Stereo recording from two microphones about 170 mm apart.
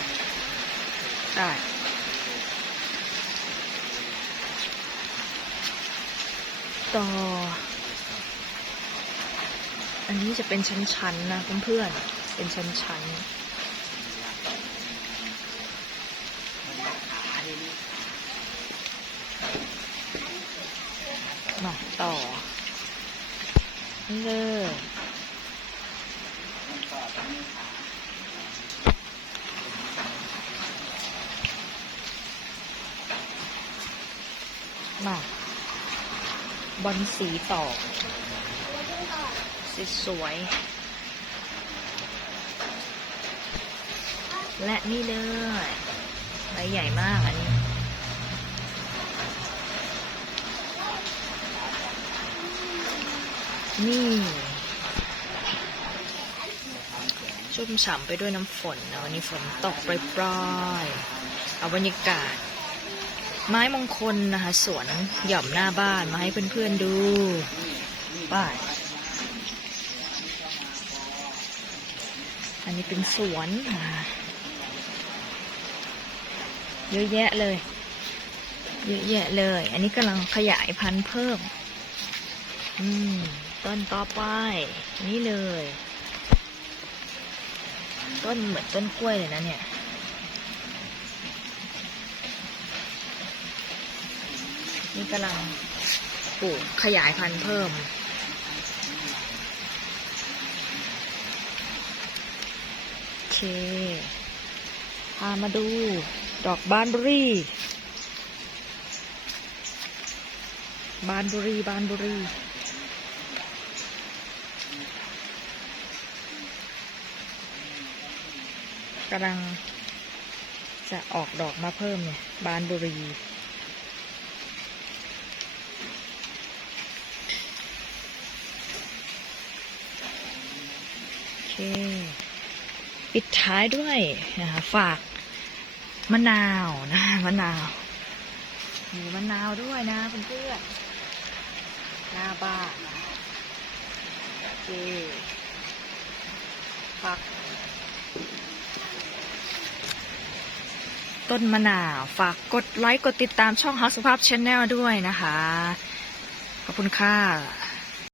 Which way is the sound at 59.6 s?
Centre (ahead or behind).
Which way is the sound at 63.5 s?
Centre (ahead or behind).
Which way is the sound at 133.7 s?
15° right (ahead or behind).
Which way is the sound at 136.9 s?
15° left (ahead or behind).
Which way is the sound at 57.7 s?
5° left (ahead or behind).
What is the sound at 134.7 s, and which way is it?
Speech, 5° right (ahead or behind).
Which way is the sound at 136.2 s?
5° left (ahead or behind).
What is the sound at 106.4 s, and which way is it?
Speech, 10° left (ahead or behind).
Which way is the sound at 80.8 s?
Centre (ahead or behind).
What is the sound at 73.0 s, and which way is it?
Speech, 10° left (ahead or behind).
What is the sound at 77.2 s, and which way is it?
Speech, 5° left (ahead or behind).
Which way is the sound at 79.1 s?
15° left (ahead or behind).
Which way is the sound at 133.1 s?
Centre (ahead or behind).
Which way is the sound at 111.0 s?
10° right (ahead or behind).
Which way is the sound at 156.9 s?
10° left (ahead or behind).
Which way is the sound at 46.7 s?
Centre (ahead or behind).